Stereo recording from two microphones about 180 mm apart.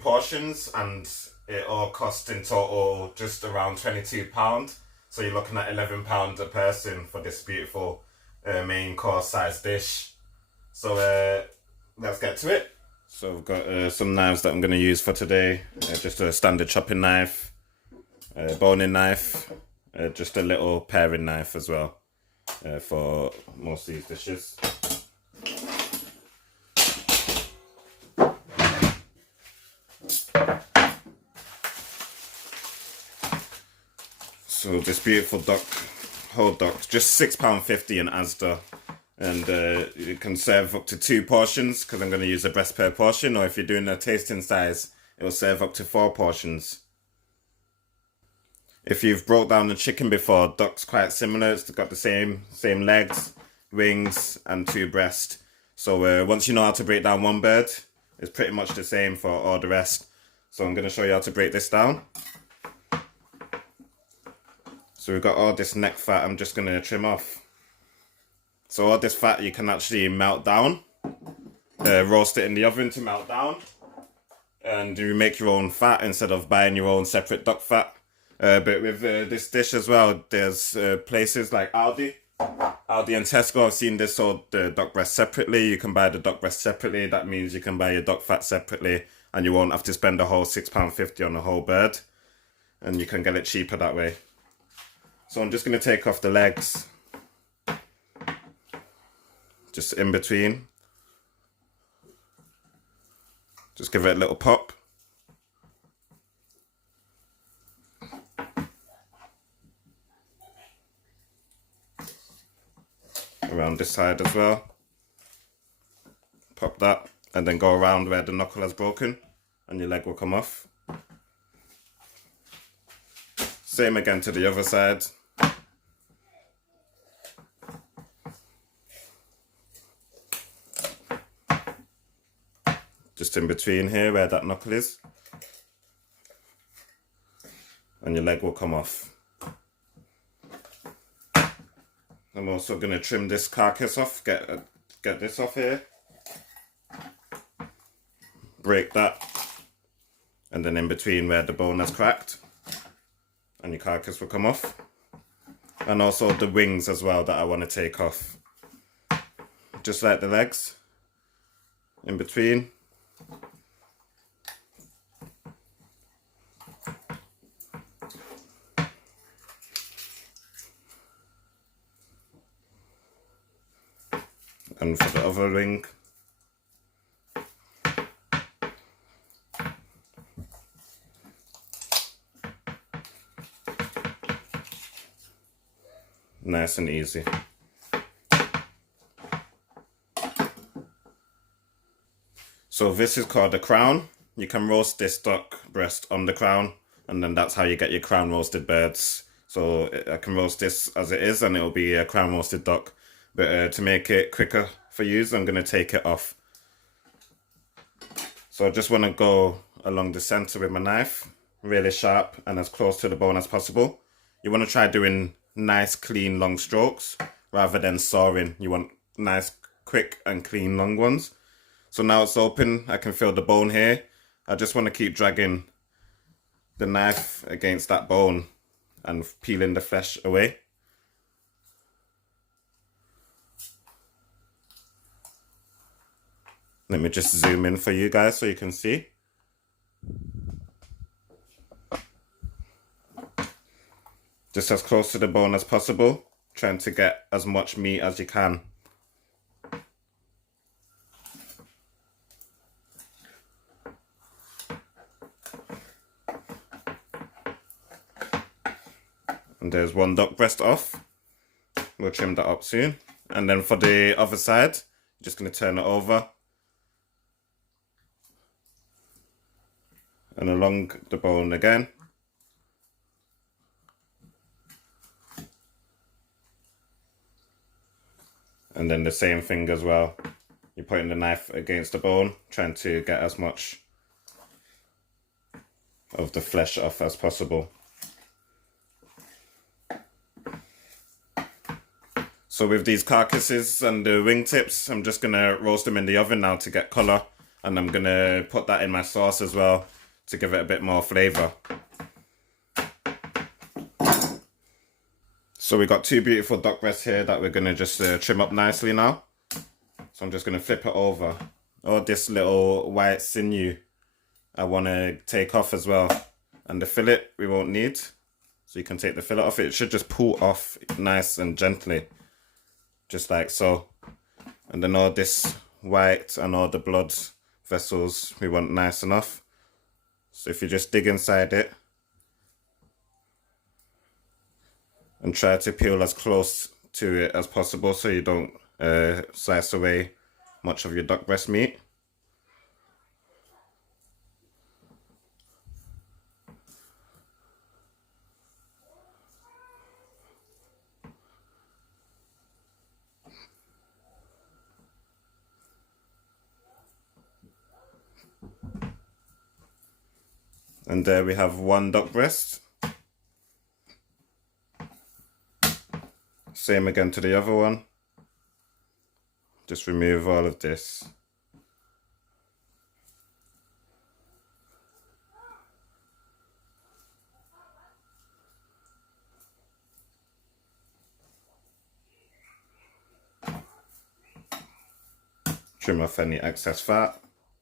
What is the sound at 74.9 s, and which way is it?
Speech, 60° left (ahead or behind).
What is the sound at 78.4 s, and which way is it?
Speech, 65° left (ahead or behind).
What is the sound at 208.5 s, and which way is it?
Speech, 70° left (ahead or behind).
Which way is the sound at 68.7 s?
50° left (ahead or behind).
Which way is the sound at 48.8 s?
70° left (ahead or behind).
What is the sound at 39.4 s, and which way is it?
Speech, 60° left (ahead or behind).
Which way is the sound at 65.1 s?
70° left (ahead or behind).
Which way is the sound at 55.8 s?
60° left (ahead or behind).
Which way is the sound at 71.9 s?
60° left (ahead or behind).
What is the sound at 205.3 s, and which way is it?
Speech, 70° left (ahead or behind).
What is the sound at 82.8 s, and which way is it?
Speech, 50° left (ahead or behind).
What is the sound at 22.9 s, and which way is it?
Speech, 55° left (ahead or behind).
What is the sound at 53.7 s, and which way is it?
Speech, 70° left (ahead or behind).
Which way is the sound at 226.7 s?
70° left (ahead or behind).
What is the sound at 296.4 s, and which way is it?
Speech, 60° left (ahead or behind).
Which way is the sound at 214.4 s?
55° left (ahead or behind).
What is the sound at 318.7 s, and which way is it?
Speech, 55° left (ahead or behind).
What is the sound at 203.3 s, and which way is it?
Speech, 70° left (ahead or behind).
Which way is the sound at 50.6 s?
70° left (ahead or behind).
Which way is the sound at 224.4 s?
70° left (ahead or behind).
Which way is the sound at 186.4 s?
50° left (ahead or behind).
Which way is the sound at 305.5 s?
45° left (ahead or behind).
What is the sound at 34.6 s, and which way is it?
Speech, 65° left (ahead or behind).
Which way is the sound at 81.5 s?
65° left (ahead or behind).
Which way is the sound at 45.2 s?
70° left (ahead or behind).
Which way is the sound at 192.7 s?
65° left (ahead or behind).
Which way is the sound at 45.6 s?
70° left (ahead or behind).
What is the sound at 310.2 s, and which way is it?
Speech, 70° left (ahead or behind).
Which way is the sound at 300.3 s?
65° left (ahead or behind).